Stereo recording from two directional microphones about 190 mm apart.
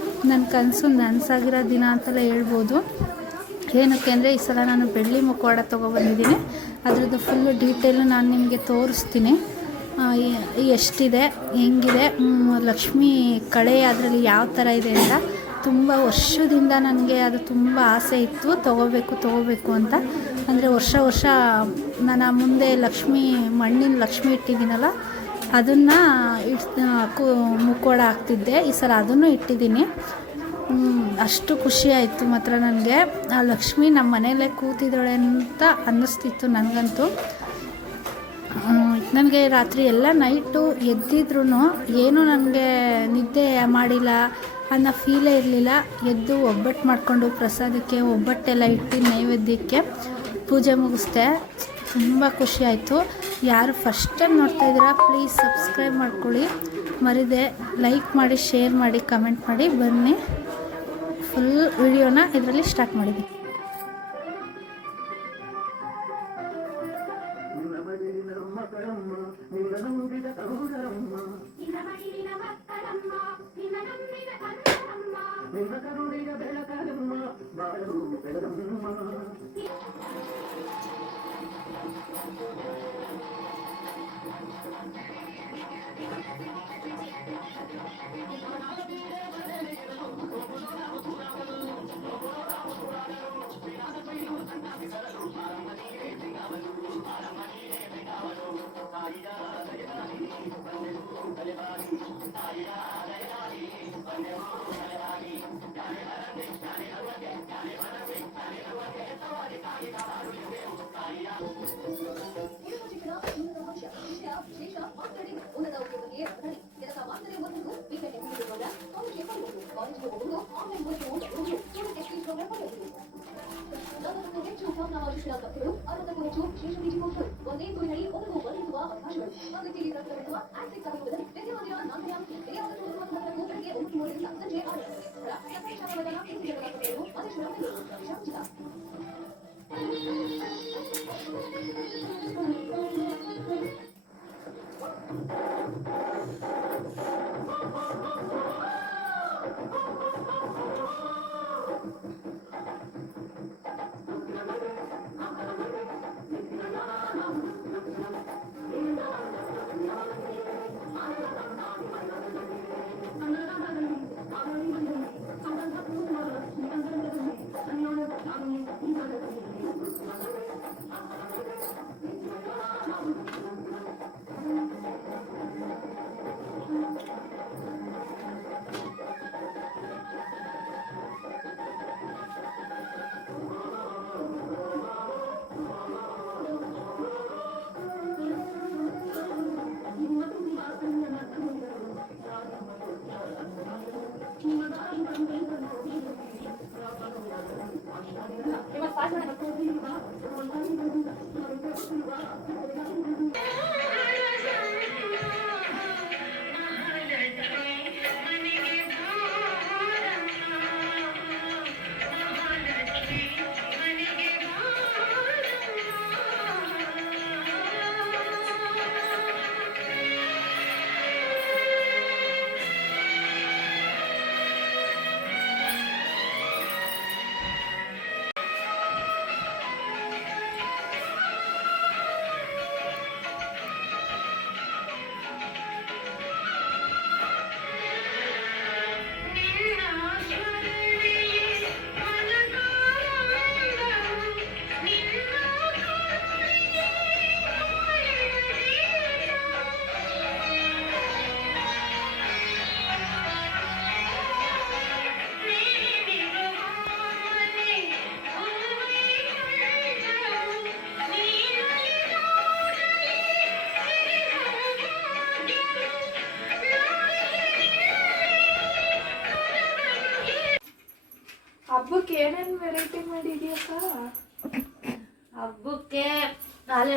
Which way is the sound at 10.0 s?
25° left (ahead or behind).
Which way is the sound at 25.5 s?
25° left (ahead or behind).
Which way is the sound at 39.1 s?
25° left (ahead or behind).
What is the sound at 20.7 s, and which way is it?
A woman's voice, 25° left (ahead or behind).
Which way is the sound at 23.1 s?
25° left (ahead or behind).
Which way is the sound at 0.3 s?
25° left (ahead or behind).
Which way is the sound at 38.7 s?
20° left (ahead or behind).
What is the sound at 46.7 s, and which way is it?
A woman's voice, 25° left (ahead or behind).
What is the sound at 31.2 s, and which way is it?
A woman's voice, 25° left (ahead or behind).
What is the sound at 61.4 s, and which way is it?
A woman's voice, 25° left (ahead or behind).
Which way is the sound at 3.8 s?
25° left (ahead or behind).